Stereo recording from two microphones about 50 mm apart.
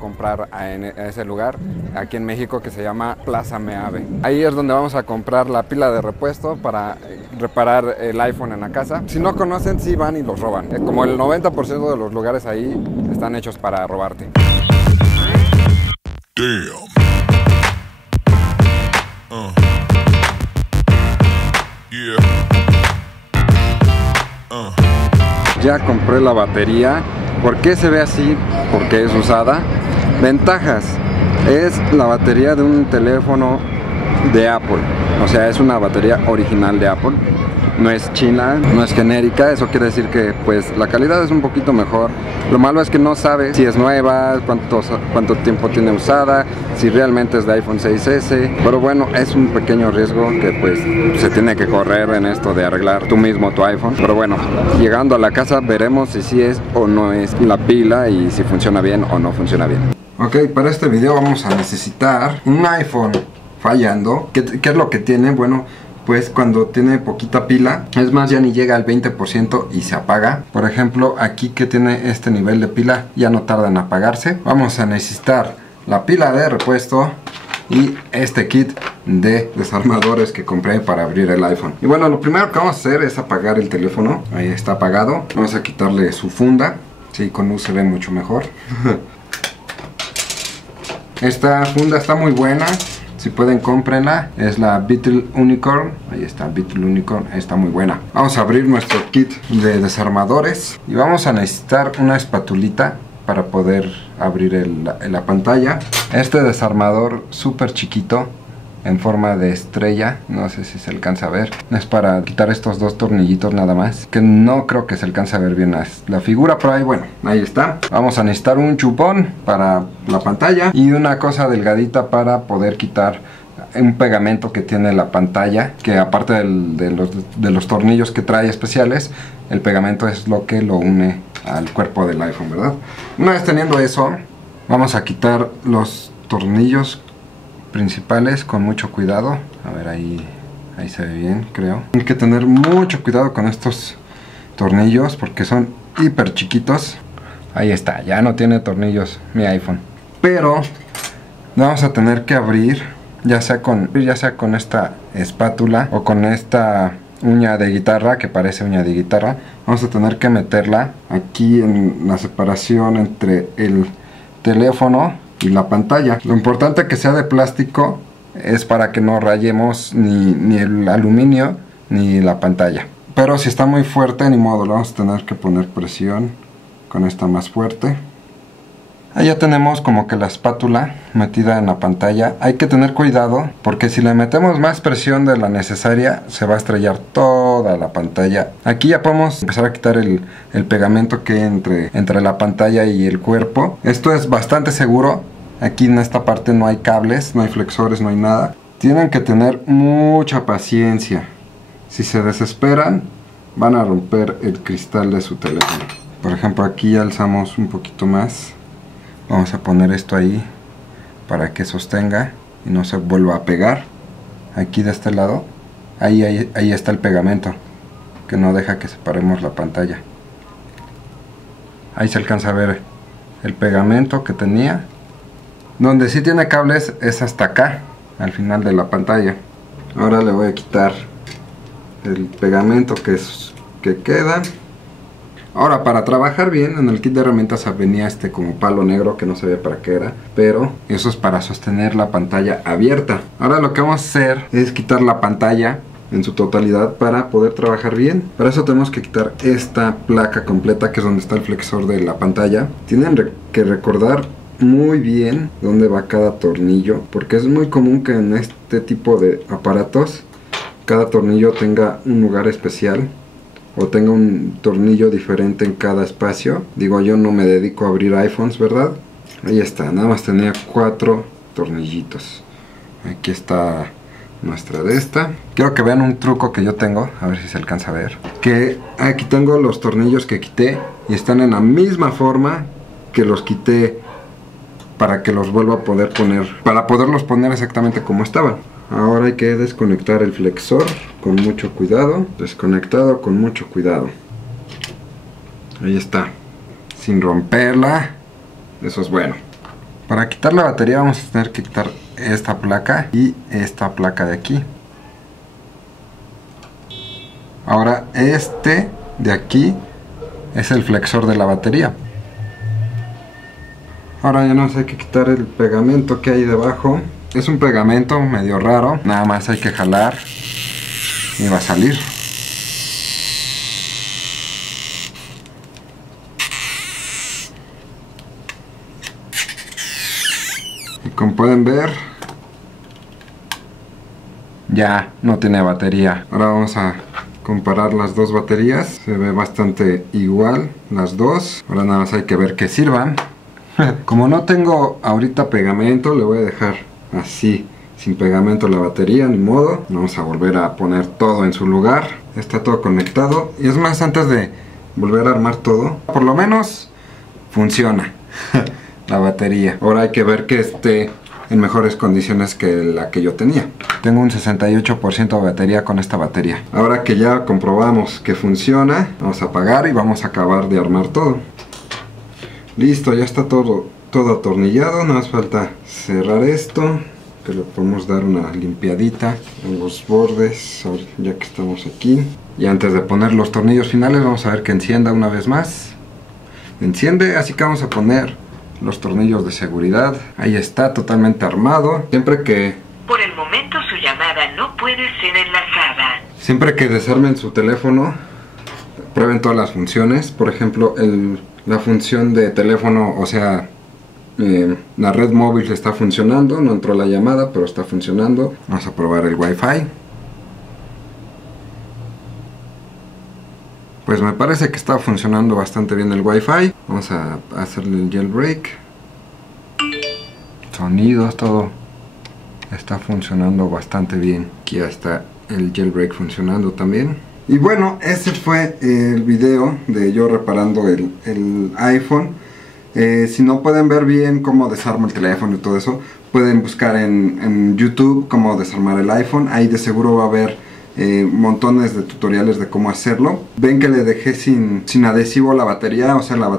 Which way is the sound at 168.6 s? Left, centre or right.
Centre.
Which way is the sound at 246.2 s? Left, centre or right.
Centre.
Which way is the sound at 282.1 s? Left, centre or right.
Centre.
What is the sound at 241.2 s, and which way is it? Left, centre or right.
Speech, centre.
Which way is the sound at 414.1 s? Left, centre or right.
Centre.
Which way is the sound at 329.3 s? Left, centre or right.
Centre.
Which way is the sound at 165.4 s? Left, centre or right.
Centre.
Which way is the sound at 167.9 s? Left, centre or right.
Centre.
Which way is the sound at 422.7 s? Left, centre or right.
Centre.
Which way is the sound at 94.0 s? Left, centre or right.
Centre.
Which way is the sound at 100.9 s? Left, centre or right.
Centre.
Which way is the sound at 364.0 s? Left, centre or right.
Centre.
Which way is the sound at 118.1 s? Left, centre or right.
Centre.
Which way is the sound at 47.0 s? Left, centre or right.
Centre.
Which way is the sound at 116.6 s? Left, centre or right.
Centre.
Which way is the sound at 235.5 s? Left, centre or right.
Centre.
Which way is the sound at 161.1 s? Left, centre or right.
Centre.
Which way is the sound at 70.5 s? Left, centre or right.
Centre.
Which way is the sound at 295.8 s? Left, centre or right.
Centre.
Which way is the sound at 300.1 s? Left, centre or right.
Centre.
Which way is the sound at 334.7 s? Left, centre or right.
Centre.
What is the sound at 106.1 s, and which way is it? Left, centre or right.
Speech, centre.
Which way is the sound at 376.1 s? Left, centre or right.
Centre.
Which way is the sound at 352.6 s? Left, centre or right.
Centre.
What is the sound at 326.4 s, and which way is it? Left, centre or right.
Frog, centre.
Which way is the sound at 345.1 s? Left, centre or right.
Centre.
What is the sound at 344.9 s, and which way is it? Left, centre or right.
Speech, right.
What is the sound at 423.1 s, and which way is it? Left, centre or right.
Speech, centre.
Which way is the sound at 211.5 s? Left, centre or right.
Centre.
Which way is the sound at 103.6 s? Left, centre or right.
Centre.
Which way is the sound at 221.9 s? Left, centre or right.
Centre.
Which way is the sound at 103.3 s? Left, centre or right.
Right.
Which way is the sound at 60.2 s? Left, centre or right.
Centre.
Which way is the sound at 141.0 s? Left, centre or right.
Centre.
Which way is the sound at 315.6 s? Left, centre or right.
Centre.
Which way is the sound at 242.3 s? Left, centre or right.
Centre.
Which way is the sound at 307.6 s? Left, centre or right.
Centre.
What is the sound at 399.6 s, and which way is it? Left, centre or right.
Speech, centre.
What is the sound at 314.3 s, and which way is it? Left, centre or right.
Speech, centre.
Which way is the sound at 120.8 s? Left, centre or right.
Centre.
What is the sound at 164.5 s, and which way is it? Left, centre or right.
Speech, centre.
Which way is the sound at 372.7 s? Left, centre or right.
Centre.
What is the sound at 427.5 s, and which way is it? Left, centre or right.
Speech, centre.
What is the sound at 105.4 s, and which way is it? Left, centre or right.
Speech, centre.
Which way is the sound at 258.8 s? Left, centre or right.
Centre.